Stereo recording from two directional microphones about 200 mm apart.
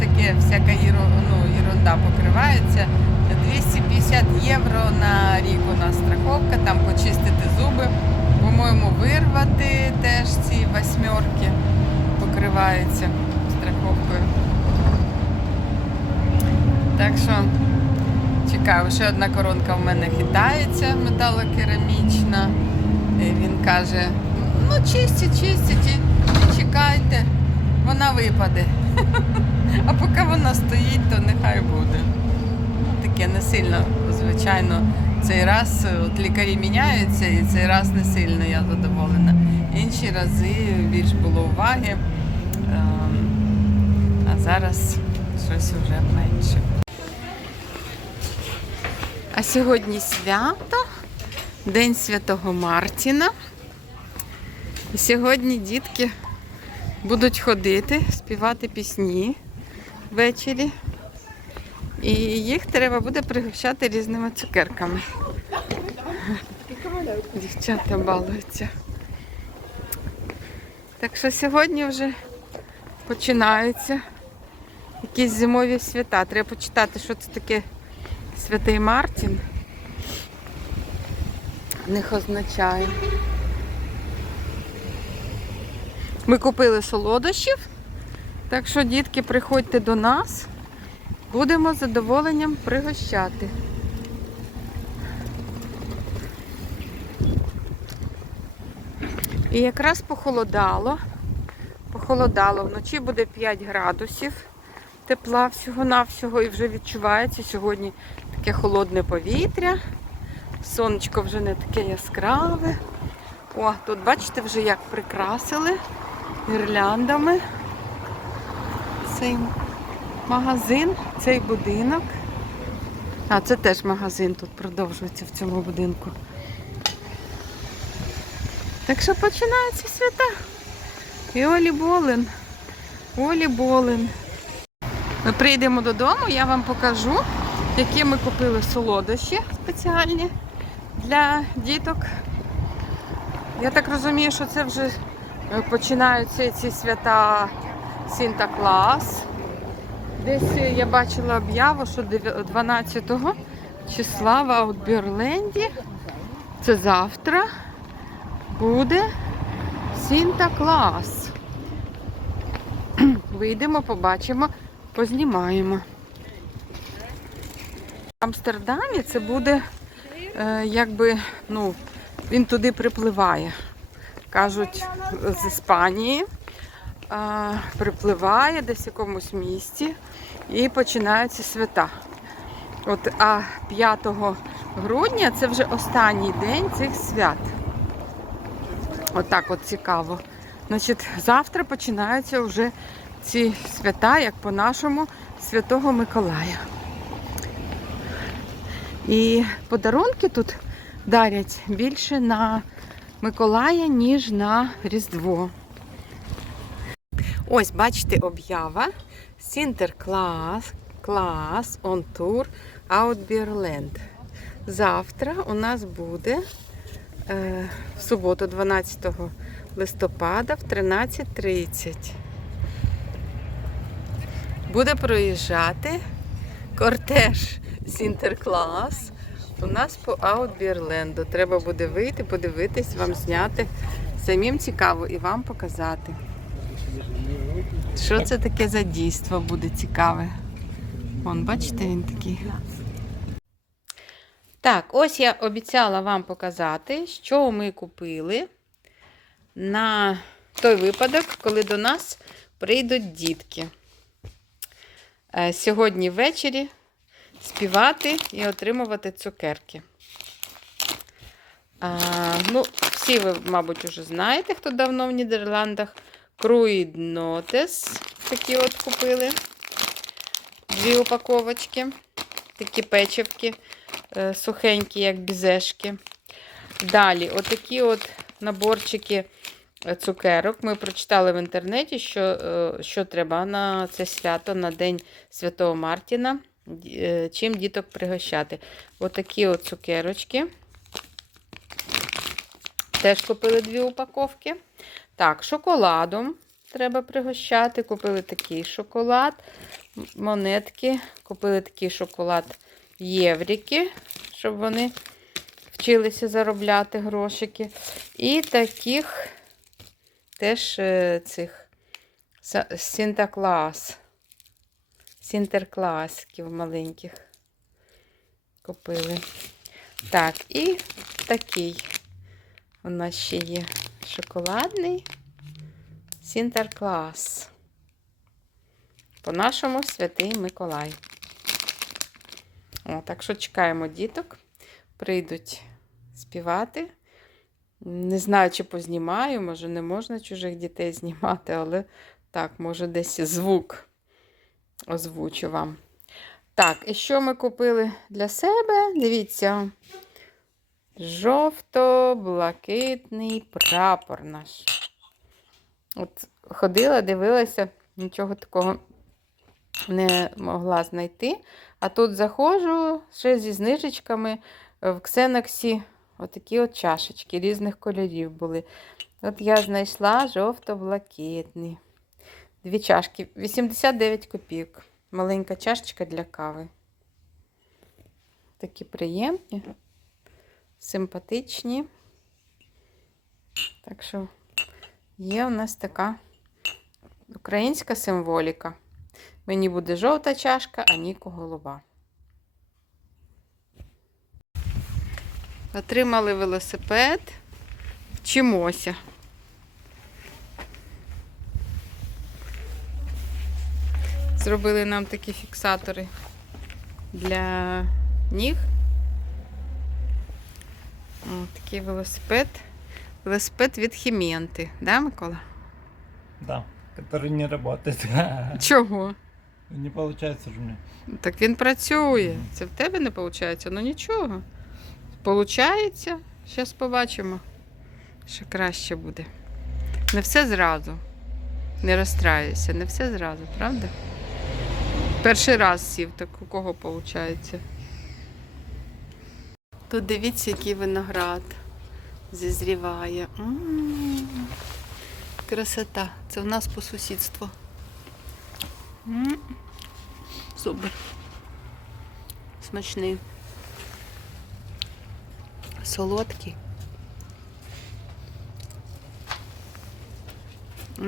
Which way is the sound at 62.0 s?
5° left (ahead or behind).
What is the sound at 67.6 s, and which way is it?
Speech, 5° left (ahead or behind).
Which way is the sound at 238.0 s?
Centre (ahead or behind).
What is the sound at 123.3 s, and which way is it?
Speech, 15° right (ahead or behind).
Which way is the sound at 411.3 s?
5° right (ahead or behind).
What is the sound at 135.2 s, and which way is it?
Speech, 10° right (ahead or behind).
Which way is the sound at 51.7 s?
Centre (ahead or behind).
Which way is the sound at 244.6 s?
Centre (ahead or behind).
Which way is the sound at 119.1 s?
Centre (ahead or behind).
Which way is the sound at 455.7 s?
Centre (ahead or behind).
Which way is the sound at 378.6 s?
5° right (ahead or behind).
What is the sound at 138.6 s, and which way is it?
Speech, 10° right (ahead or behind).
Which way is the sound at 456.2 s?
Centre (ahead or behind).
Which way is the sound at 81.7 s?
15° right (ahead or behind).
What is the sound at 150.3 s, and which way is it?
Speech, 25° right (ahead or behind).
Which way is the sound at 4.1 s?
Centre (ahead or behind).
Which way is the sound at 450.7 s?
5° left (ahead or behind).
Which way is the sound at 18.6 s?
Centre (ahead or behind).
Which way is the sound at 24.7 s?
Centre (ahead or behind).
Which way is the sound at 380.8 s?
5° right (ahead or behind).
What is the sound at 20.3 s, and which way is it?
Speech, centre (ahead or behind).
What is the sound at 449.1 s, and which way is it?
Speech, centre (ahead or behind).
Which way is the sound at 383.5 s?
5° right (ahead or behind).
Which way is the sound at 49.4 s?
Centre (ahead or behind).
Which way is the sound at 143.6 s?
10° right (ahead or behind).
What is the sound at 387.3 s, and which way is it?
Speech, centre (ahead or behind).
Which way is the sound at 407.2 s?
5° left (ahead or behind).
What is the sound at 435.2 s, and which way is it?
Speech, centre (ahead or behind).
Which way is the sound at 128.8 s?
Centre (ahead or behind).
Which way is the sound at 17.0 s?
Centre (ahead or behind).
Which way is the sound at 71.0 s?
5° right (ahead or behind).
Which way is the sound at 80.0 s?
10° right (ahead or behind).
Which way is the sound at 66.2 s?
Centre (ahead or behind).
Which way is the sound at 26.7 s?
5° right (ahead or behind).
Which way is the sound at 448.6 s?
Centre (ahead or behind).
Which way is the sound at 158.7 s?
10° right (ahead or behind).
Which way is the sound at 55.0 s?
5° left (ahead or behind).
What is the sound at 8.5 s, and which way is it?
Speech, centre (ahead or behind).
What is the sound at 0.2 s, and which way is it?
Speech, centre (ahead or behind).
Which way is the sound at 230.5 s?
Centre (ahead or behind).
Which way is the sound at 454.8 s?
Centre (ahead or behind).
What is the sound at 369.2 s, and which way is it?
Speech, 5° right (ahead or behind).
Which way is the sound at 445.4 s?
10° left (ahead or behind).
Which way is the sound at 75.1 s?
Centre (ahead or behind).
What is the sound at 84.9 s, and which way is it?
Vehicle, 45° right (ahead or behind).